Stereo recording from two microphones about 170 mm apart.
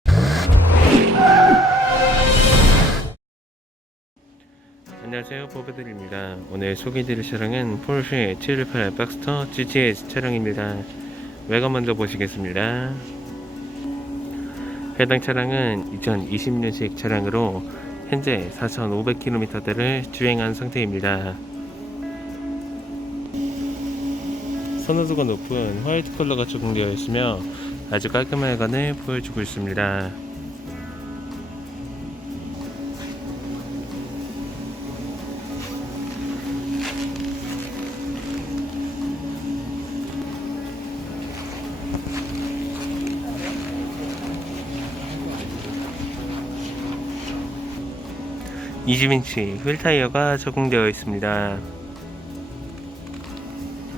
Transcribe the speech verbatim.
안녕하세요, 보배들입니다. 오늘 소개해드릴 차량은 포르쉐 칠백십팔 박스터 지티에스 차량입니다. 외관 먼저 보시겠습니다. 해당 차량은 이천이십 년식 차량으로 현재 사천오백 킬로미터대를 주행한 상태입니다. 선호도가 높은 화이트 컬러가 적용되어 있으며 아주 깔끔한 외관을 보여주고 있습니다. 이십 인치 휠 타이어가 적용되어 있습니다.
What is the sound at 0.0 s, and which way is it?
Music, centre (ahead or behind).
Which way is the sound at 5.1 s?
5° left (ahead or behind).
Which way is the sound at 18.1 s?
10° left (ahead or behind).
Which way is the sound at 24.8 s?
55° left (ahead or behind).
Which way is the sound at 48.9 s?
5° left (ahead or behind).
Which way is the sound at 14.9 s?
5° left (ahead or behind).